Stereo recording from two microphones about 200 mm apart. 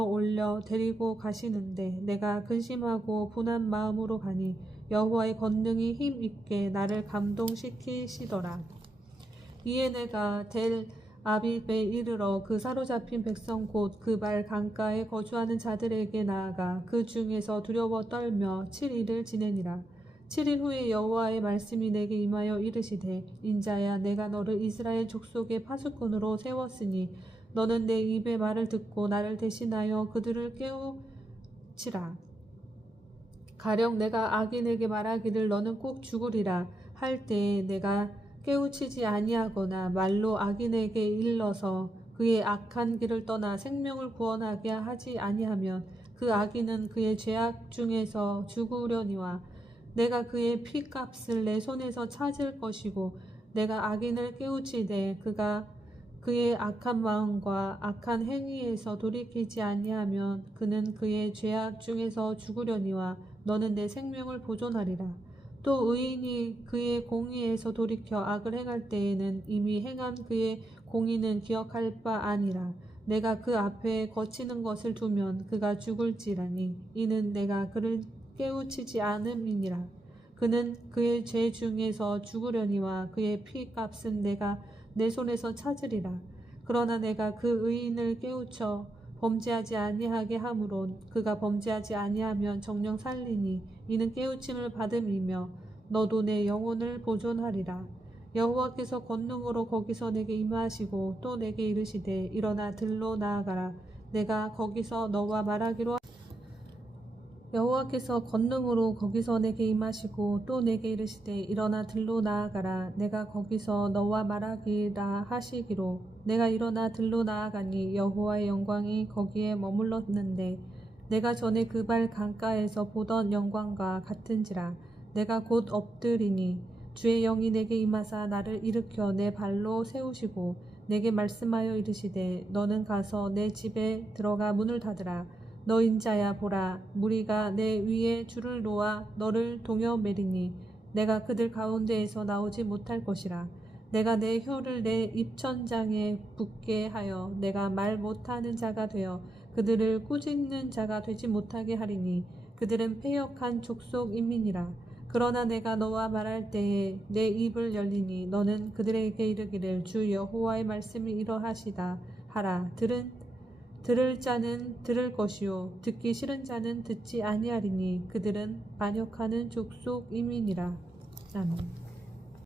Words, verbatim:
올려 데리고 가시는데 내가 근심하고 분한 마음으로 가니 여호와의 권능이 힘 있게 나를 감동시키시더라. 이에 내가 델 아비브에 이르러 그 사로잡힌 백성 곧 그 발 강가에 거주하는 자들에게 나아가 그 중에서 두려워 떨며 칠 일을 지내니라. 칠 일 후에 여호와의 말씀이 내게 임하여 이르시되 인자야 내가 너를 이스라엘 족속의 파수꾼으로 세웠으니 너는 내 입의 말을 듣고 나를 대신하여 그들을 깨우치라. 가령 내가 악인에게 말하기를 너는 꼭 죽으리라 할 때에 내가 깨우치지 아니하거나 말로 악인에게 일러서 그의 악한 길을 떠나 생명을 구원하게 하지 아니하면 그 악인은 그의 죄악 중에서 죽으려니와 내가 그의 피값을 내 손에서 찾을 것이고 내가 악인을 깨우치되 그가 그의 악한 마음과 악한 행위에서 돌이키지 아니하면 그는 그의 죄악 중에서 죽으려니와 너는 내 생명을 보존하리라. 또 의인이 그의 공의에서 돌이켜 악을 행할 때에는 이미 행한 그의 공의는 기억할 바 아니라 내가 그 앞에 거치는 것을 두면 그가 죽을지라니 이는 내가 그를 깨우치지 않음이니라. 그는 그의 죄 중에서 죽으려니와 그의 피값은 내가 내 손에서 찾으리라. 그러나 내가 그 의인을 깨우쳐 범죄하지 아니하게 하므로 그가 범죄하지 아니하면 정녕 살리니 이는 깨우침을 받음이며 너도 내 영혼을 보존하리라. 여호와께서 권능으로 거기서 내게 임하시고 또 내게 이르시되 일어나 들로 나아가라. 내가 거기서 너와 말하기로 여호와께서 권능으로 거기서 내게 임하시고 또 내게 이르시되 일어나 들로 나아가라. 내가 거기서 너와 말하기라 하시기로 내가 일어나 들로 나아가니 여호와의 영광이 거기에 머물렀는데 내가 전에 그 발 강가에서 보던 영광과 같은지라. 내가 곧 엎드리니 주의 영이 내게 임하사 나를 일으켜 내 발로 세우시고 내게 말씀하여 이르시되 너는 가서 내 집에 들어가 문을 닫으라. 너 인자야 보라 무리가 내 위에 줄을 놓아 너를 동여 매리니 내가 그들 가운데에서 나오지 못할 것이라. 내가 내 혀를 내 입천장에 붙게 하여 내가 말 못하는 자가 되어 그들을 꾸짖는 자가 되지 못하게 하리니 그들은 패역한 족속 인민이라. 그러나 내가 너와 말할 때에 내 입을 열리니 너는 그들에게 이르기를 주 여호와의 말씀이 이러하시다 하라. 들은 들을 자는 들을 것이요 듣기 싫은 자는 듣지 아니하리니 그들은 반역하는 족속 이민이라. 아멘.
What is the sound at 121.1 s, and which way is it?
A woman's voice, centre (ahead or behind).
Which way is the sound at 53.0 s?
Centre (ahead or behind).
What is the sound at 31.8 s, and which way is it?
Speech, centre (ahead or behind).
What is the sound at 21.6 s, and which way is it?
Speech, centre (ahead or behind).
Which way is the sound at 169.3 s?
Centre (ahead or behind).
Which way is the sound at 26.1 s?
5° right (ahead or behind).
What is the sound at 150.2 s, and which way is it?
A woman's voice, 20° right (ahead or behind).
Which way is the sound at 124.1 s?
20° right (ahead or behind).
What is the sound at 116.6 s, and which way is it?
A woman's voice, centre (ahead or behind).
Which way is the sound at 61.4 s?
10° right (ahead or behind).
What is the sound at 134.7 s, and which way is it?
A woman's voice, centre (ahead or behind).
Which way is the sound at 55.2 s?
Centre (ahead or behind).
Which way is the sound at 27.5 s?
Centre (ahead or behind).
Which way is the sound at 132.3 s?
Centre (ahead or behind).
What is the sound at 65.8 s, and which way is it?
A woman's voice, centre (ahead or behind).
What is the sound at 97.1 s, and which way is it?
A woman's voice, centre (ahead or behind).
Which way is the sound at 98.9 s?
Centre (ahead or behind).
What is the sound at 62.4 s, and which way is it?
A woman's voice, centre (ahead or behind).